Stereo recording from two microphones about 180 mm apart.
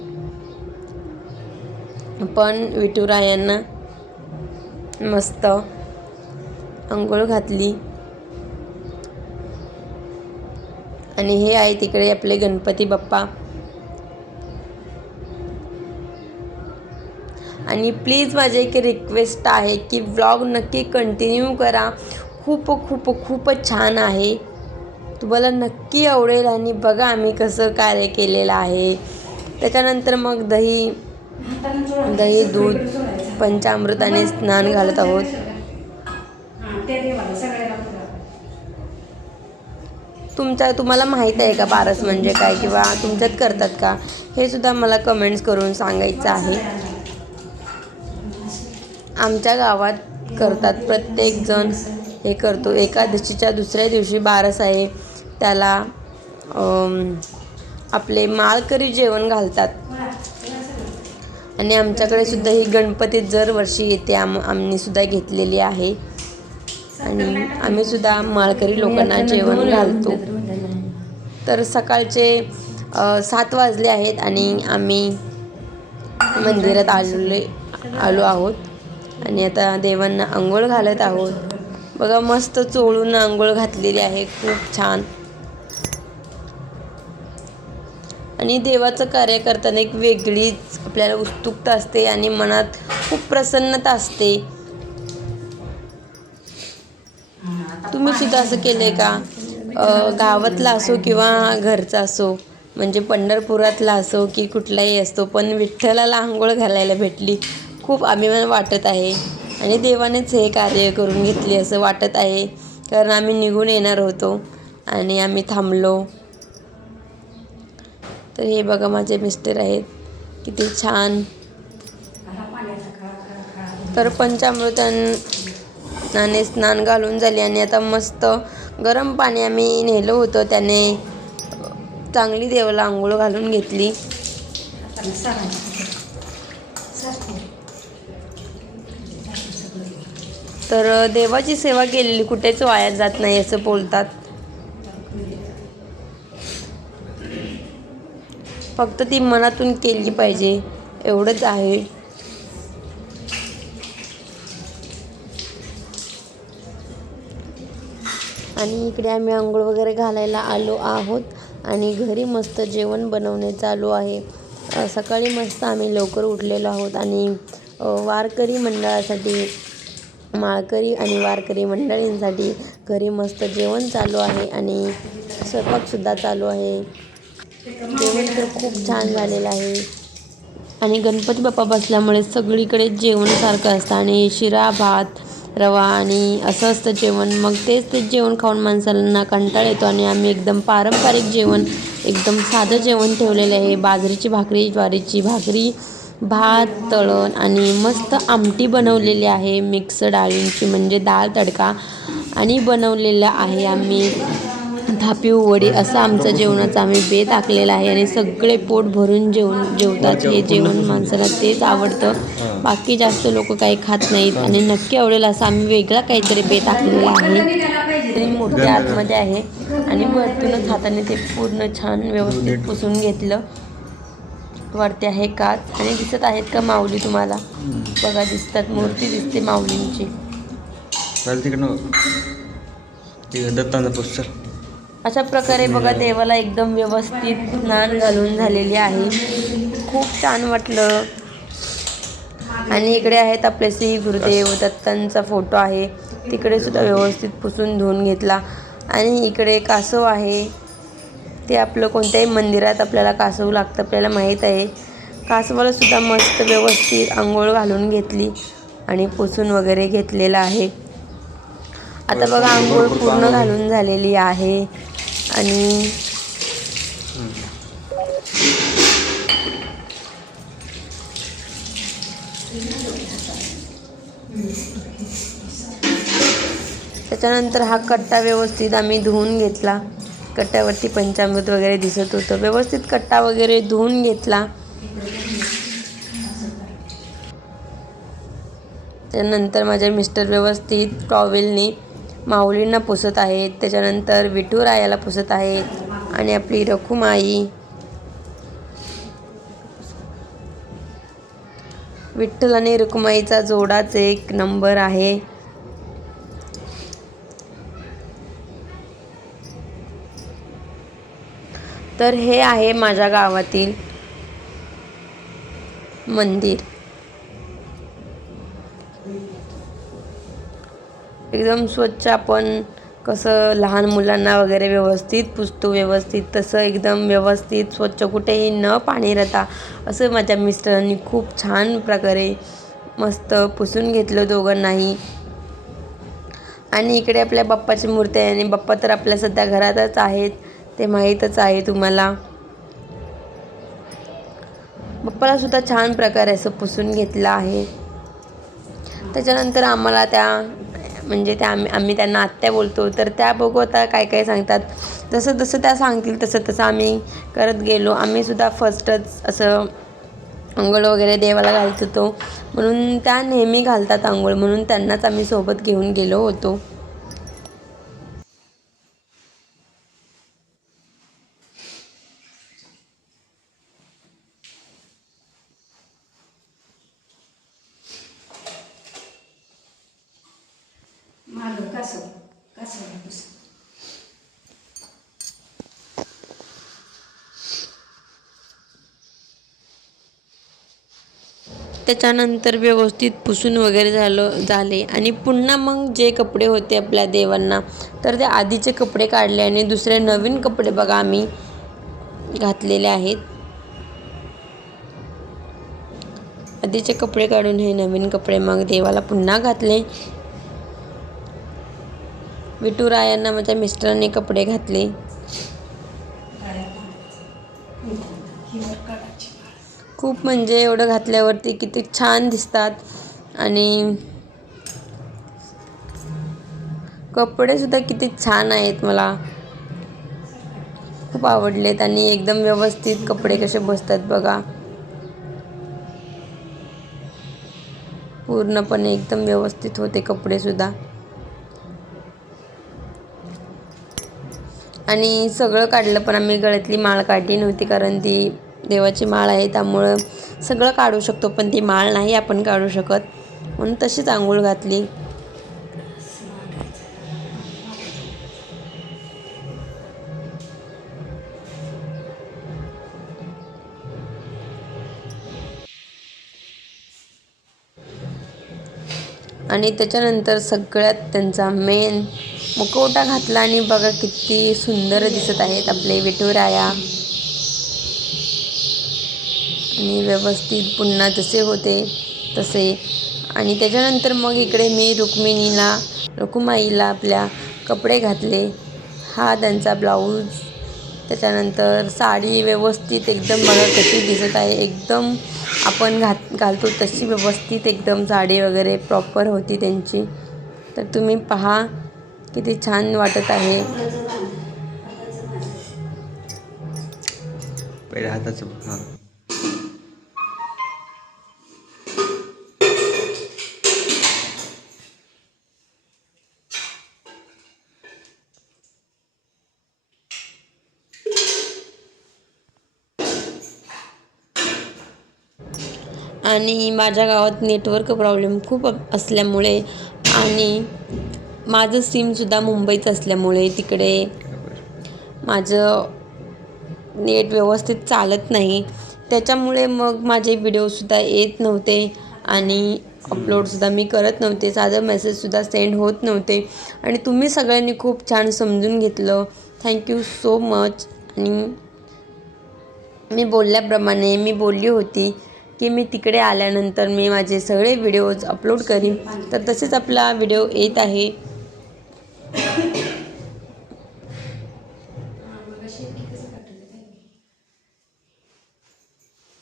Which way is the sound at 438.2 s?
20° right (ahead or behind).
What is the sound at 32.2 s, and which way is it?
A woman's voice, 15° right (ahead or behind).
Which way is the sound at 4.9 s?
15° right (ahead or behind).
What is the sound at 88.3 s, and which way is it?
A woman's voice, 20° right (ahead or behind).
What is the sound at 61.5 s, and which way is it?
A woman's voice, 20° right (ahead or behind).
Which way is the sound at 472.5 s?
5° right (ahead or behind).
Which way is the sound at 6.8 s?
15° right (ahead or behind).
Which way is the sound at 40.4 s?
15° right (ahead or behind).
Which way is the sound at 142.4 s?
5° right (ahead or behind).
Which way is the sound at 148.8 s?
15° right (ahead or behind).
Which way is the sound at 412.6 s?
20° right (ahead or behind).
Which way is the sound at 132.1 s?
15° right (ahead or behind).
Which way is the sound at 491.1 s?
15° right (ahead or behind).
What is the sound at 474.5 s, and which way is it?
Speech, 15° right (ahead or behind).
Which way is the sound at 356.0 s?
10° right (ahead or behind).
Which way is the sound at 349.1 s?
15° right (ahead or behind).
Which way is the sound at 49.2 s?
15° right (ahead or behind).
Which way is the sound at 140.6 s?
15° right (ahead or behind).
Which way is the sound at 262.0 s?
10° right (ahead or behind).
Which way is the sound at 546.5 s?
5° right (ahead or behind).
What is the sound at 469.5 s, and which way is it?
A woman's voice, 20° right (ahead or behind).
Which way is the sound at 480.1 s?
10° right (ahead or behind).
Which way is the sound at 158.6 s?
20° right (ahead or behind).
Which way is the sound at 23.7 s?
20° right (ahead or behind).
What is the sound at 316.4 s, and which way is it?
A woman's voice, 15° right (ahead or behind).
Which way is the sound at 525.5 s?
40° right (ahead or behind).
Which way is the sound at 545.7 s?
20° right (ahead or behind).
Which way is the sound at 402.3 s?
25° right (ahead or behind).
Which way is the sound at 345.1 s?
10° right (ahead or behind).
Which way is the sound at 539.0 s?
20° right (ahead or behind).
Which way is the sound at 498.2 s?
15° right (ahead or behind).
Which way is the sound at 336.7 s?
15° right (ahead or behind).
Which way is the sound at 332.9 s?
10° right (ahead or behind).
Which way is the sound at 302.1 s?
20° right (ahead or behind).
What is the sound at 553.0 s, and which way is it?
A woman's voice, 20° right (ahead or behind).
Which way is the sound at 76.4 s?
15° right (ahead or behind).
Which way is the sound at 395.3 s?
35° right (ahead or behind).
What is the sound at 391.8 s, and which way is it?
A woman's voice, 50° right (ahead or behind).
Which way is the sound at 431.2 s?
15° right (ahead or behind).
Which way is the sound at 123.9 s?
20° right (ahead or behind).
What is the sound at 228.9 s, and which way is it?
Speech, 10° left (ahead or behind).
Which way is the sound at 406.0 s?
25° right (ahead or behind).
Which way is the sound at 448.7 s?
25° right (ahead or behind).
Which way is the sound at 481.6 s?
20° right (ahead or behind).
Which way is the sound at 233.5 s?
5° right (ahead or behind).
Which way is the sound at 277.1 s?
15° right (ahead or behind).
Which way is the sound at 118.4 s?
20° right (ahead or behind).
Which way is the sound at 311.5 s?
10° right (ahead or behind).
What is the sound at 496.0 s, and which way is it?
Speech, 15° right (ahead or behind).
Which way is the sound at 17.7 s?
15° right (ahead or behind).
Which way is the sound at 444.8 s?
20° right (ahead or behind).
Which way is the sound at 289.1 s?
15° right (ahead or behind).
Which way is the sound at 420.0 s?
20° right (ahead or behind).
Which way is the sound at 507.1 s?
20° left (ahead or behind).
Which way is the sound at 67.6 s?
20° right (ahead or behind).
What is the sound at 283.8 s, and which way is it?
A woman's voice, 10° right (ahead or behind).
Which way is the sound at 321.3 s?
10° right (ahead or behind).